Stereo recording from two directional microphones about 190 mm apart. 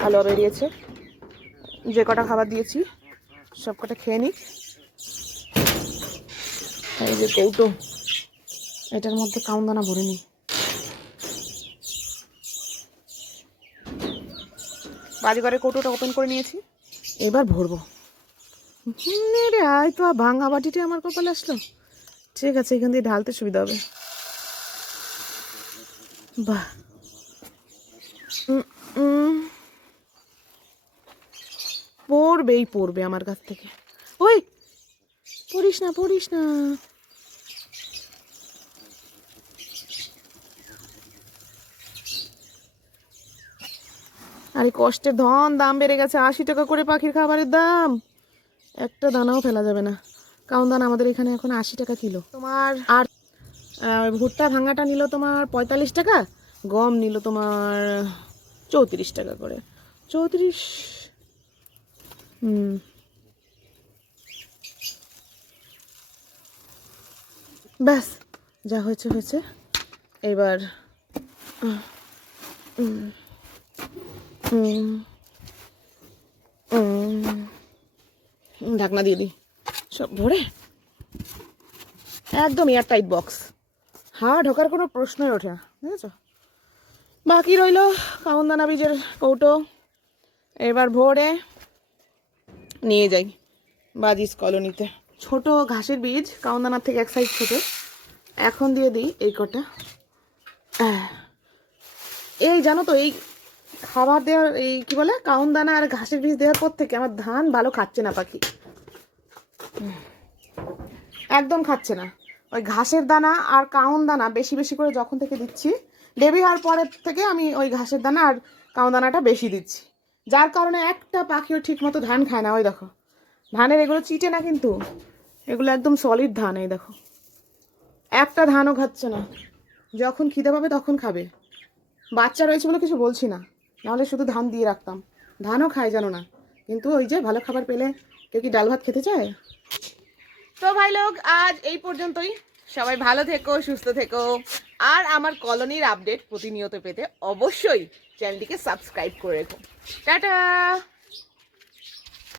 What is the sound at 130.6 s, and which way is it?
Speech, 20° left (ahead or behind).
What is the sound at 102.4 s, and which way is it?
Speech, 20° left (ahead or behind).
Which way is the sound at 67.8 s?
15° left (ahead or behind).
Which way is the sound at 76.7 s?
15° left (ahead or behind).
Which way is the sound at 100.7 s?
20° left (ahead or behind).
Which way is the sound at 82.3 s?
20° left (ahead or behind).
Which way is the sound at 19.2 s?
20° left (ahead or behind).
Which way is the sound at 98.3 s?
20° left (ahead or behind).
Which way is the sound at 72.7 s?
20° left (ahead or behind).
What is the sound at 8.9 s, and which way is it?
Speech, 20° left (ahead or behind).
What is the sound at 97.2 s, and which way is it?
Speech, 5° left (ahead or behind).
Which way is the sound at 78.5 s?
30° left (ahead or behind).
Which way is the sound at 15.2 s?
5° left (ahead or behind).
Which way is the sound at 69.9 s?
20° left (ahead or behind).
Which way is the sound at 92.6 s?
25° left (ahead or behind).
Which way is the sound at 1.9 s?
Centre (ahead or behind).